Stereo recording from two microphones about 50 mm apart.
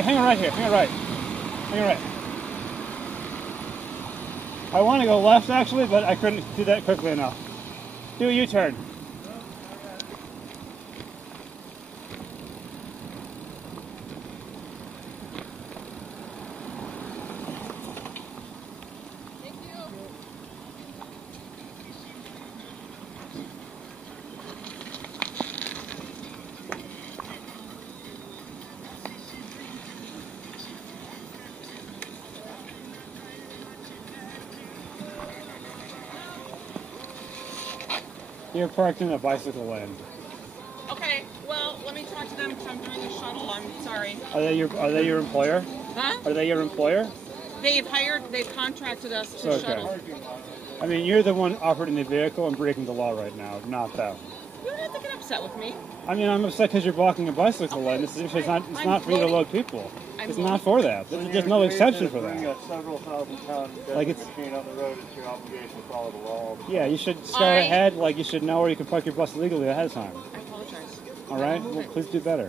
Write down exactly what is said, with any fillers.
Hang on right here, hang on right. Hang on right. I want to go left actually, but I couldn't do that quickly enough. Do a U-turn. You're parked in the bicycle lane. Okay, well, let me talk to them because I'm doing the shuttle. I'm sorry. Are they your Are they your employer? Huh? Are they your employer? They've hired. They've contracted us to okay. shuttle. I mean, you're the one operating the vehicle and breaking the law right now, not them. You don't have to get upset with me. I mean, I'm upset because you're blocking a bicycle okay. lane. It's, it's not. It's I'm not for you to load people. I'm it's loading. Not for that. There's, there's no exception for that. A several thousand pound like it's machine on the road. It's your obligation to follow the law. Yeah, you should start I, ahead. Like you should know where you can park your bus legally ahead of time. I apologize. All right. Well, please do better.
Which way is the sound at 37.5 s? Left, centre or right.
Left.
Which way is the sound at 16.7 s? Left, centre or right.
Centre.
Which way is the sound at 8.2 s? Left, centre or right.
Centre.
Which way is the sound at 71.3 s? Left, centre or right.
Centre.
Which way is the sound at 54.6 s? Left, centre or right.
Centre.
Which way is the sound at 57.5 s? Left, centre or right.
Left.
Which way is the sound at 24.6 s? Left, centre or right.
Left.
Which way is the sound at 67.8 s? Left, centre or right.
Centre.